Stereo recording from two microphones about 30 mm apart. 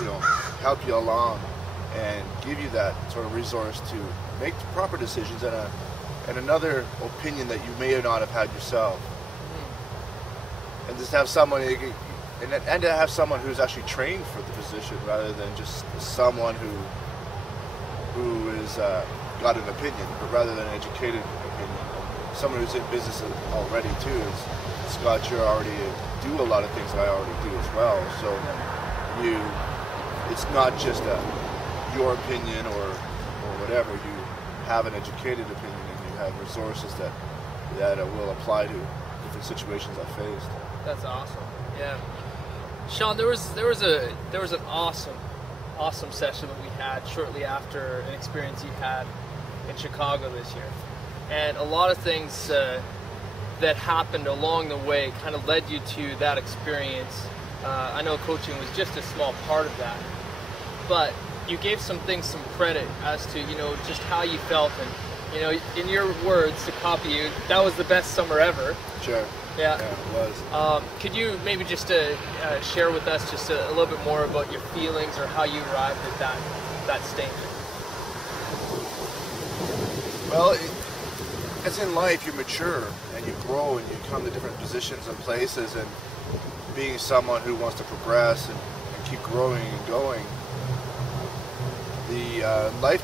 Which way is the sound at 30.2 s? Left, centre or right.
Centre.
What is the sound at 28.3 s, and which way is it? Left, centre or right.
Speech, centre.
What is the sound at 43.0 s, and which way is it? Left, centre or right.
Speech, centre.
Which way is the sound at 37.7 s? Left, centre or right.
Centre.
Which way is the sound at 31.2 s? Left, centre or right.
Centre.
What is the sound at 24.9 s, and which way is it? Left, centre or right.
Speech, centre.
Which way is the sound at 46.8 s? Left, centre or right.
Centre.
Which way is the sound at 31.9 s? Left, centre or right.
Centre.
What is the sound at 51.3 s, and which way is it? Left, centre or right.
Speech, centre.